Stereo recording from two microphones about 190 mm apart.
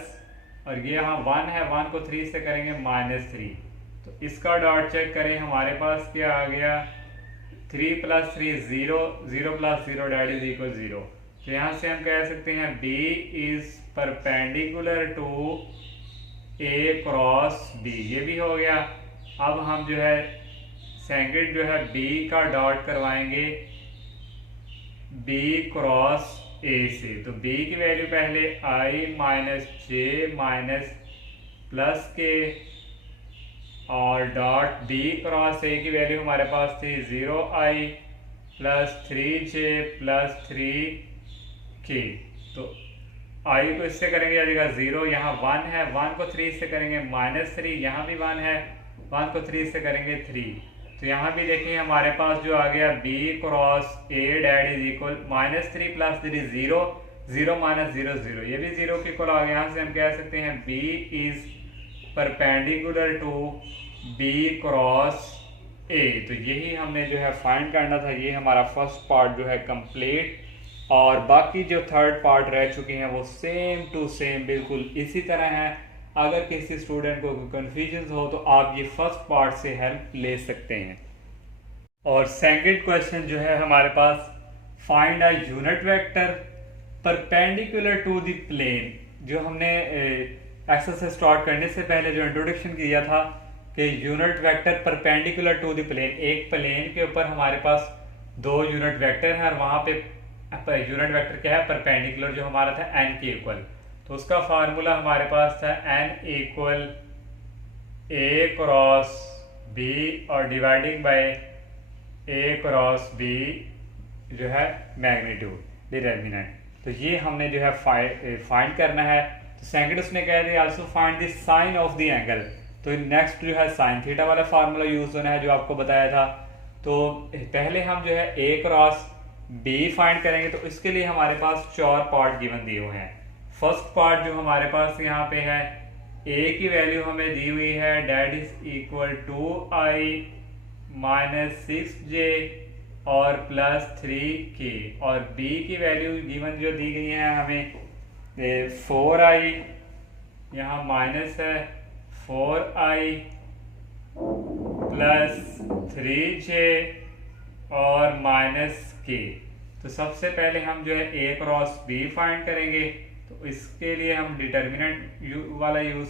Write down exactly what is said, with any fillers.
और ये यहाँ वन है, वन को थ्री से करेंगे माइनस थ्री। तो इसका डॉट चेक करें, हमारे पास क्या आ गया, three plus three zero, zero plus zero that is equal zero. तो यहाँ से हम कह सकते हैं B is perpendicular to A cross B, ये भी हो गया। अब हम जो है सेकंड जो है B का डॉट करवाएंगे B क्रॉस A से। तो B की वैल्यू पहले I minus J minus plus के और डॉट B क्रॉस A की वैल्यू हमारे पास थी zero I plus three J plus three के। तो I को इससे करेंगे आ जाएगा ज़ीरो, यहाँ वन है, वन को थ्री से करेंगे माइनस थ्री, यहाँ भी वन है, वन को थ्री से करेंगे थ्री। तो यहाँ भी देखिए हमारे पास जो आ गया B cross A that is equal minus three plus three zero, zero minus zero zero, ये भी ज़ीरो के इक्वल आ गया। यहाँ से हम कह सकते हैं B is perpendicular to B cross A। तो यही हमने जो है फाइंड करना था। ये हमारा फर्स्ट पार्ट जो है कंप्लीट, और बाकी जो थर्ड पार्ट रह चुके हैं वो सेम टू सेम बिल्कुल इसी तरह है। अगर किसी स्टूडेंट को कन्फ्यूजन हो तो आप ये फर्स्ट पार्ट से हेल्प ले सकते हैं। और सेकंड क्वेश्चन जो है हमारे पास, find a unit vector perpendicular to the plane. जो हमने एक्सरसाइज स्टार्ट करने से पहले जो इंट्रोडक्शन किया था कि unit vector perpendicular to the plane, एक प्लेन के ऊपर हमारे पास दो यूनिट वेक्टर हैं और वहां पे यूनिट वेक्टर क्या है, परपेंडिकुलर, जो हमारा था एन के इक्वल। तो उसका फार्मूला हमारे पास था एन इक्वल ए क्रॉस बी और dividing by A cross B जो है मैग्नीट्यूड डिटरमिनेंट। तो ये हमने जो है फाइंड करना है। तो सेकंड उसने कह दिया also find the sign of the angle. तो नेक्स्ट जो है साइन थीटा वाला फार्मूला यूज होना है जो आपको बताया था। तो पहले हम जो है ए क्रॉस बी फाइंड करेंगे। तो इसके लिए हमारे पास चार पार्ट गिवन दिए हुए हैं। फर्स्ट पार्ट जो हमारे पास यहाँ पे है, ए की वैल्यू हमें दी हुई है that is equal to I minus six जे और प्लस थ्री के, और बी की वैल्यू गिवन जो दी गई है हमें फोर आई, यहाँ माइनस है फोर आई प्लस थ्री जे और माइनस के। तो सबसे पहले हम जो है ए क्रॉस बी फाइंड करेंगे। तो इसके लिए हम डिटर्मिनेंट वाला यूज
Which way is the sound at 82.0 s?
55° right (ahead or behind).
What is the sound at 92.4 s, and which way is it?
Speech, 50° right (ahead or behind).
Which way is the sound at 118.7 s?
45° right (ahead or behind).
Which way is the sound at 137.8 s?
15° right (ahead or behind).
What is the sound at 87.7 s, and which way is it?
Speech, 45° right (ahead or behind).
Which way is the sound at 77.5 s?
40° right (ahead or behind).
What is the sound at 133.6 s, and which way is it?
Speech, 25° right (ahead or behind).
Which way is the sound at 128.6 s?
40° right (ahead or behind).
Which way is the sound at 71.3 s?
50° right (ahead or behind).